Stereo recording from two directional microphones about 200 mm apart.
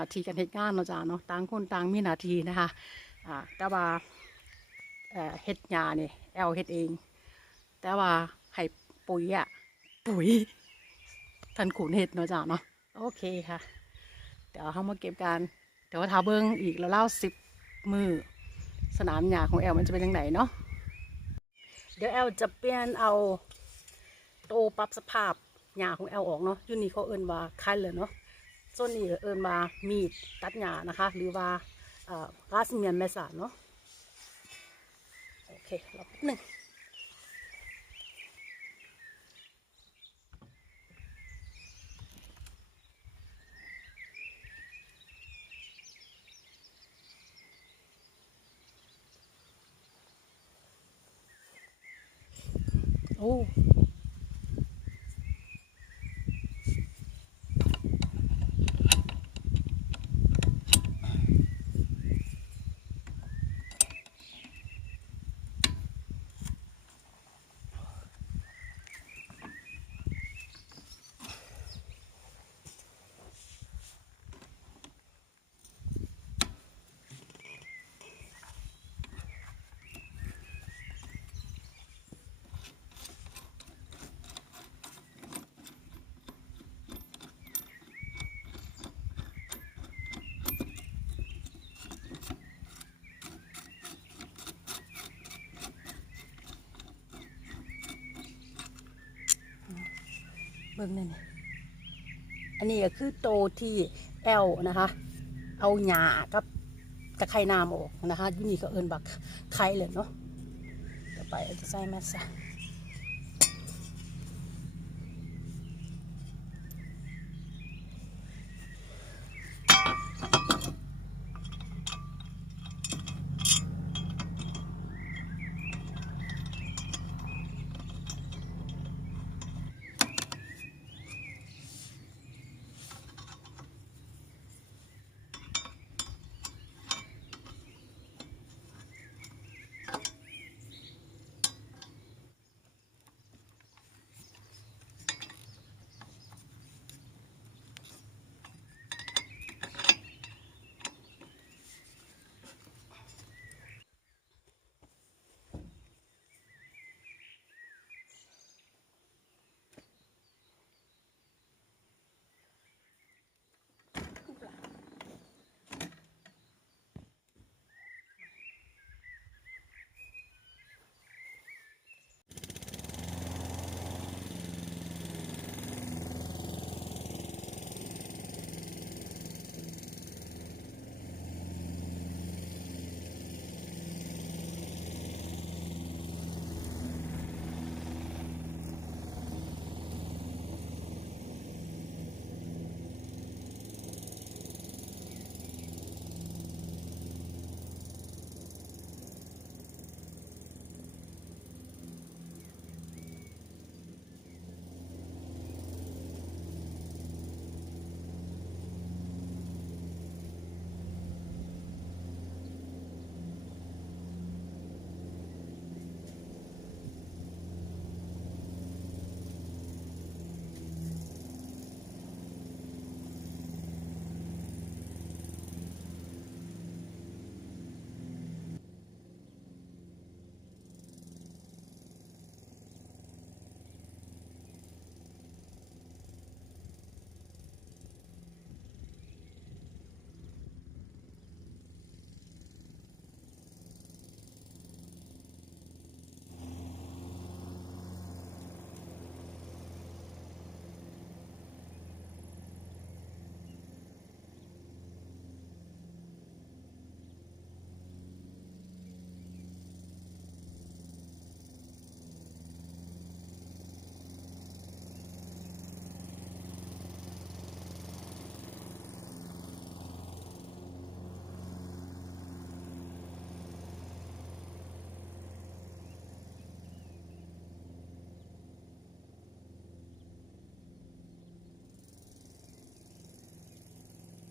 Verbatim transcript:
หน้าที่กันเหตุงานเนาะจ้าเนาะต่างคนต่างมีหน้าที่นะคะอ่าแต่ว่าเอ่อเฮ็ดหญ้านี่แอลเฮ็ดเองแต่ว่าให้ปุ๋ยอ่ะปุ๋ยท่านขุนเฮ็ดเนาะจ้าเนาะโอเคค่ะเดี๋ยวเขามาเก็บกันเดี๋ยวทาเบิ้งอีกแล้วเล่าสิบมือสนามหญ้าของแอลมันจะเป็นยังไงเนาะเดี๋ยวแอลจะเปลี่ยนเอาโตปรับสภาพหญ้าของแอลออกเนาะยูนี่เขาเอิ้นว่าคันเลยเนาะส่วนนี้เอิ้นว่ามีดตัดหญ้านะคะหรือว่าก๊าซเมียนแมสาเนาะโอเครอแป๊บหนึ่งโอ้เบิ่งนี่อันนี้ก็คือโตที่แอลนะคะเอาหญ้ากับตะไคร่น้ำออกนะคะยูนี่ก็เอิ้นบักไข่เลยเนาะเดี๋ยวไปจะใส่แมส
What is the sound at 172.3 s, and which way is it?
Lawn mower, centre (ahead or behind).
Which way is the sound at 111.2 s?
15° left (ahead or behind).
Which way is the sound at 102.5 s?
20° left (ahead or behind).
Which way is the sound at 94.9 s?
5° right (ahead or behind).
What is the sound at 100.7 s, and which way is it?
Speech, 15° left (ahead or behind).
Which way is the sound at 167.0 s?
5° left (ahead or behind).